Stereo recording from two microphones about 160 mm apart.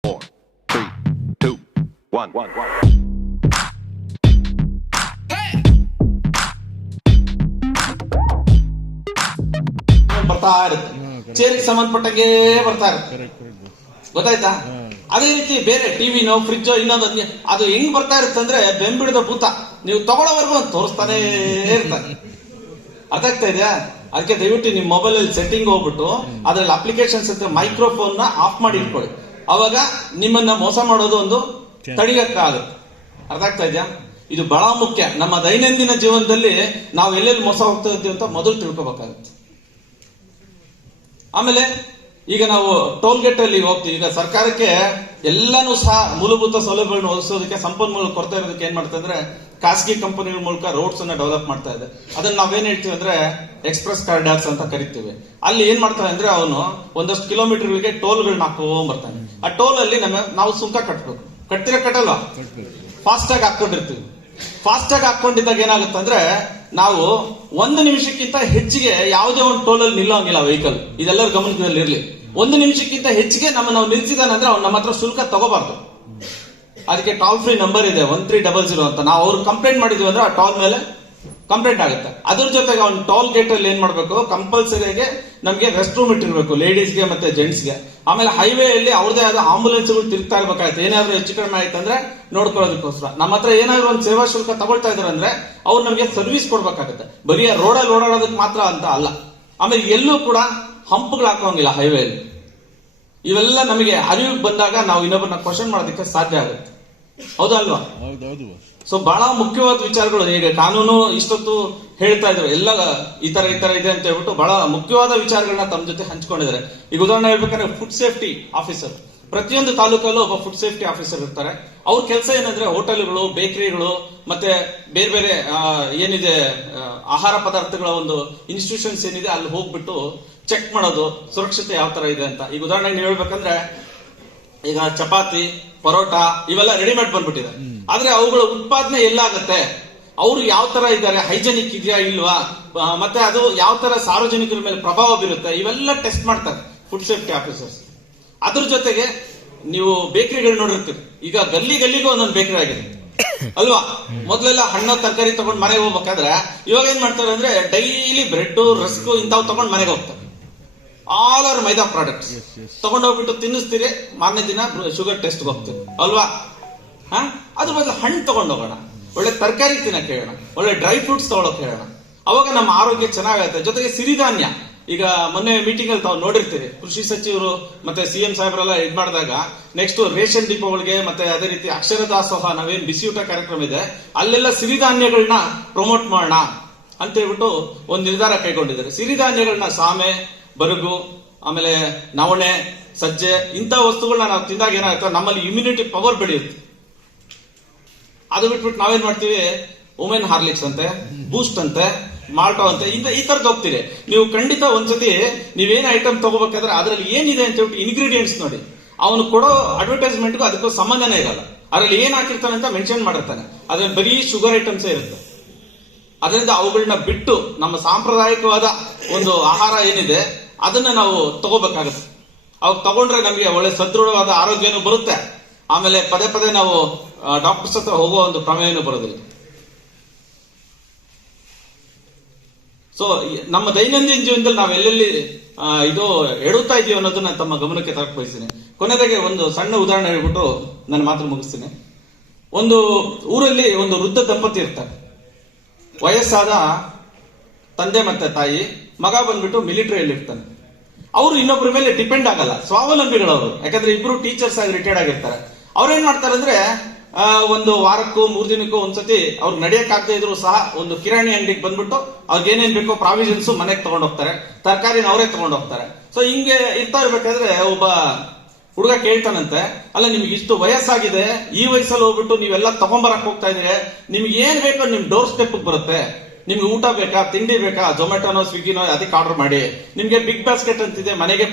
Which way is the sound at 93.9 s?
10° right (ahead or behind).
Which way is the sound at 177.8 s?
10° right (ahead or behind).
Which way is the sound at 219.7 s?
10° right (ahead or behind).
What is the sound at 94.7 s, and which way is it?
Speech, 30° right (ahead or behind).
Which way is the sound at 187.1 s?
10° right (ahead or behind).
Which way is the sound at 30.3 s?
30° right (ahead or behind).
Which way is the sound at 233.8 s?
10° right (ahead or behind).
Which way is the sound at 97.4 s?
30° right (ahead or behind).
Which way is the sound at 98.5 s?
10° right (ahead or behind).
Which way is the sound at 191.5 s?
10° right (ahead or behind).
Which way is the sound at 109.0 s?
10° right (ahead or behind).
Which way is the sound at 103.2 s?
10° right (ahead or behind).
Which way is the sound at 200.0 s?
10° right (ahead or behind).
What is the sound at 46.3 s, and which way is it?
A man's voice, 10° right (ahead or behind).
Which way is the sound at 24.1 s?
30° right (ahead or behind).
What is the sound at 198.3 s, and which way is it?
A man's voice, 10° right (ahead or behind).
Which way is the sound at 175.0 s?
10° right (ahead or behind).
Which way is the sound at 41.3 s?
10° right (ahead or behind).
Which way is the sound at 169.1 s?
10° right (ahead or behind).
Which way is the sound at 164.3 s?
10° right (ahead or behind).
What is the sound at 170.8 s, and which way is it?
A man's voice, 10° right (ahead or behind).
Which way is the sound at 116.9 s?
30° right (ahead or behind).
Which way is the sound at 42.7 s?
35° right (ahead or behind).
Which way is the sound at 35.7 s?
10° right (ahead or behind).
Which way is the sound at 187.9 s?
10° right (ahead or behind).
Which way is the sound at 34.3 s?
35° right (ahead or behind).